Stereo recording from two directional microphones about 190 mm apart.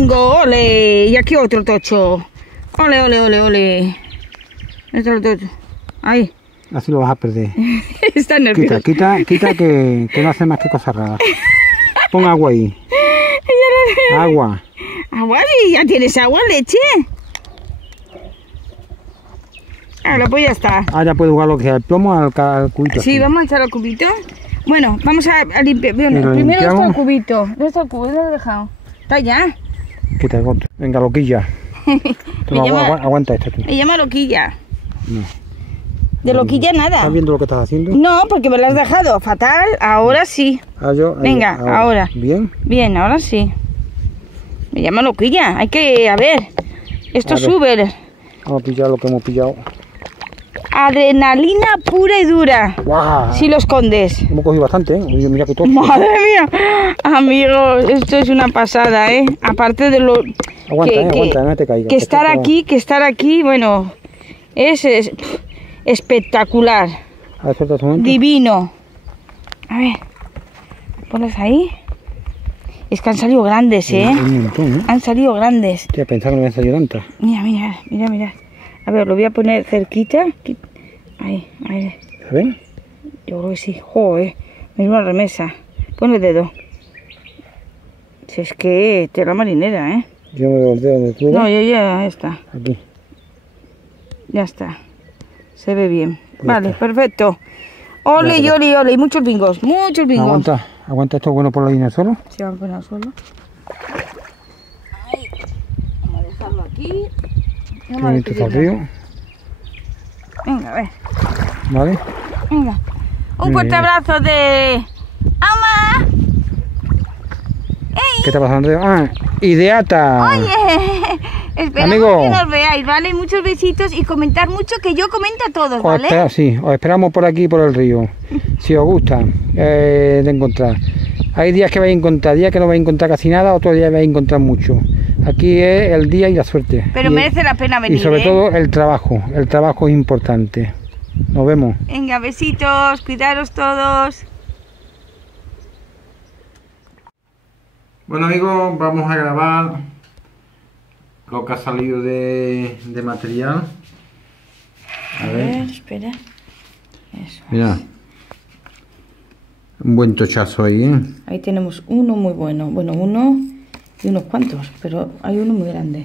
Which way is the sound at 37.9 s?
25° left (ahead or behind).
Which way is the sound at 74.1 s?
20° left (ahead or behind).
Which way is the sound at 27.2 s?
10° left (ahead or behind).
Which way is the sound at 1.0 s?
55° left (ahead or behind).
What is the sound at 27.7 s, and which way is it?
Speech, 35° left (ahead or behind).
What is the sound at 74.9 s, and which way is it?
Speech, 5° left (ahead or behind).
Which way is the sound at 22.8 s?
55° left (ahead or behind).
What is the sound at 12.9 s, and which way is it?
Speech, 50° left (ahead or behind).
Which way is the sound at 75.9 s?
15° right (ahead or behind).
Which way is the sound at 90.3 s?
15° right (ahead or behind).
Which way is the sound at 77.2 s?
5° left (ahead or behind).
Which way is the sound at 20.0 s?
50° left (ahead or behind).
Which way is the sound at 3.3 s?
60° left (ahead or behind).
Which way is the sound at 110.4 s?
Centre (ahead or behind).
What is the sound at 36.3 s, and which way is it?
Speech, 35° left (ahead or behind).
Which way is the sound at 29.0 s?
60° left (ahead or behind).